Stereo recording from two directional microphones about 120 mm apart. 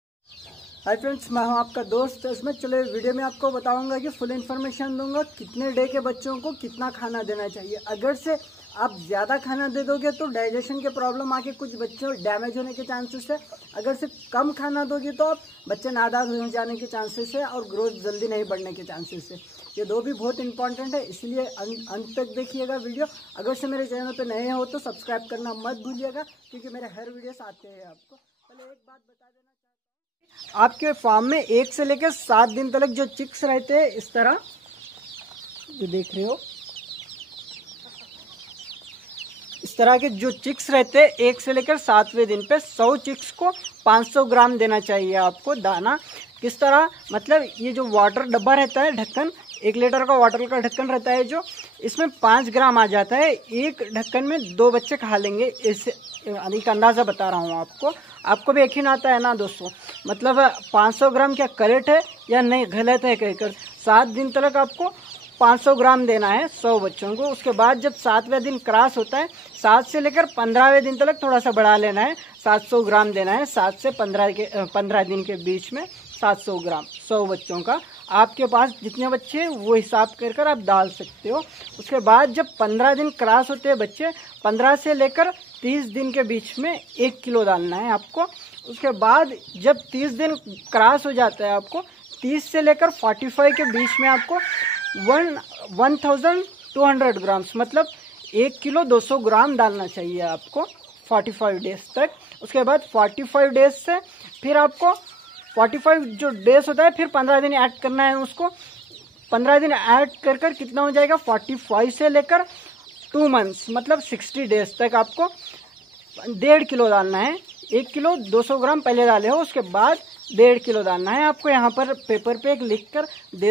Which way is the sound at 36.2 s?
90° right.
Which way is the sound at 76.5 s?
25° right (ahead or behind).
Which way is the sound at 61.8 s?
15° right (ahead or behind).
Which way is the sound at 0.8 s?
25° left (ahead or behind).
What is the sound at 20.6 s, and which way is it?
Speech, 15° left (ahead or behind).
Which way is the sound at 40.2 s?
5° right (ahead or behind).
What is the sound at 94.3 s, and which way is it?
Speech, 40° right (ahead or behind).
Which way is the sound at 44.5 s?
15° right (ahead or behind).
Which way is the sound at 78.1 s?
15° right (ahead or behind).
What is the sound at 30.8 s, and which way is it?
Speech, 25° right (ahead or behind).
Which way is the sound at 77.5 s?
30° right (ahead or behind).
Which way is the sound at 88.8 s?
10° right (ahead or behind).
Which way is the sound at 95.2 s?
20° right (ahead or behind).